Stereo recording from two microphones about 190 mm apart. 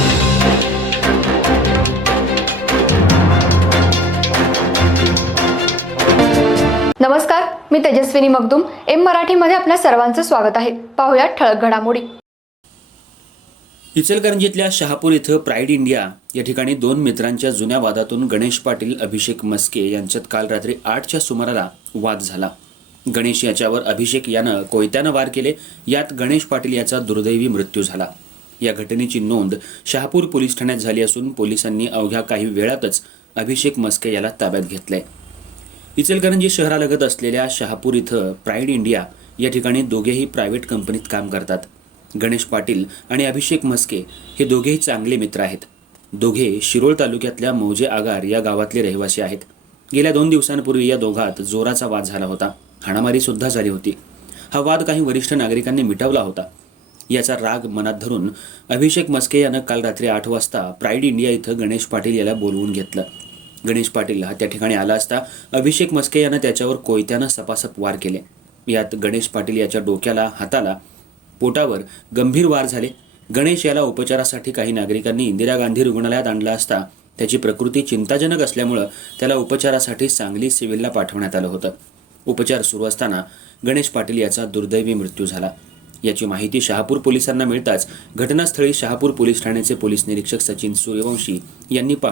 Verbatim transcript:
नमस्कार, मी तेजस्विनी मगदूम. एम मराठीमध्ये आपल्या सर्वांचं स्वागत आहे. पाहूया ठळक घडामोडी. इचलकरंजीतल्या शहापूर इथं प्राईड इंडिया या ठिकाणी दोन मित्रांच्या जुन्या वादातून गणेश पाटील, अभिषेक मस्के यांच्यात काल रात्री आठच्या सुमाराला वाद झाला. गणेश याच्यावर अभिषेक यानं कोयत्यानं वार केले. यात गणेश पाटील याचा दुर्दैवी मृत्यू झाला. या घटनेची नोंद शहापूर पोलीस ठाण्यात झाली असून पोलिसांनी अवघ्या काही वेळातच अभिषेक मस्के याला ताब्यात घेतलंय. इचलकरंजी शहरालगत असलेल्या शहापूर इथं प्राईड इंडिया या ठिकाणी दोघेही प्रायव्हेट कंपनीत काम करतात. गणेश पाटील आणि अभिषेक मस्के हे दोघेही चांगले मित्र आहेत. दोघे शिरोळ तालुक्यातल्या मौजे आगार या गावातले रहिवासी आहेत. गेल्या दोन दिवसांपूर्वी या दोघात जोराचा वाद झाला होता. हाणामारी सुद्धा झाली होती. हा वाद काही वरिष्ठ नागरिकांनी मिटवला होता. याचा राग मनात धरून अभिषेक मस्के यानं काल रात्री आठ वाजता प्राईड इंडिया इथं गणेश पाटील याला बोलवून घेतलं. गणेश पाटील हा त्या ठिकाणी आला असता अभिषेक मस्के यानं त्याच्यावर कोयत्यानं सपासप वार केले. यात गणेश पाटील याच्या डोक्याला, हाताला, पोटावर गंभीर वार झाले. गणेश याला उपचारासाठी काही नागरिकांनी इंदिरा गांधी रुग्णालयात आणला असता त्याची प्रकृती चिंताजनक असल्यामुळं त्याला उपचारासाठी सांगली सिव्हिलला पाठवण्यात आलं होतं. उपचार सुरू असताना गणेश पाटील याचा दुर्दैवी मृत्यू झाला. याची माहिती शहापूर पोलिसांना मिळताच घटनास्थळी शहापूर पोलीस ठाण्याचे पोलीस निरीक्षक सचिन सूर्यवंशी यांनी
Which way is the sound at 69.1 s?
45° right (ahead or behind).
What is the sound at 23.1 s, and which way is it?
Speech, 45° right (ahead or behind).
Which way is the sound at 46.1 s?
40° right (ahead or behind).